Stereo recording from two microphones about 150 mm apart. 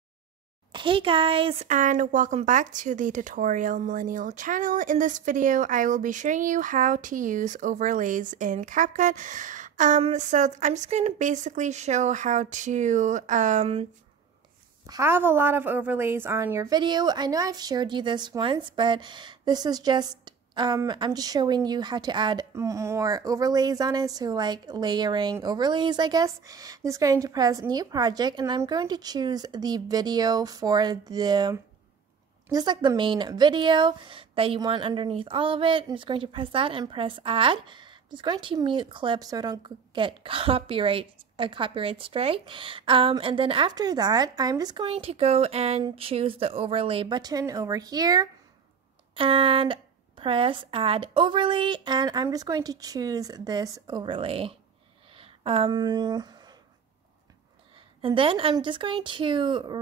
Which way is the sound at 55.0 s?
40° right (ahead or behind).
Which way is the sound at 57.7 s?
35° right (ahead or behind).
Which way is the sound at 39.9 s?
35° right (ahead or behind).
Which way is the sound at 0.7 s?
35° right (ahead or behind).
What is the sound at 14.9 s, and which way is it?
A woman's voice, 15° right (ahead or behind).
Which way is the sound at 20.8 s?
25° right (ahead or behind).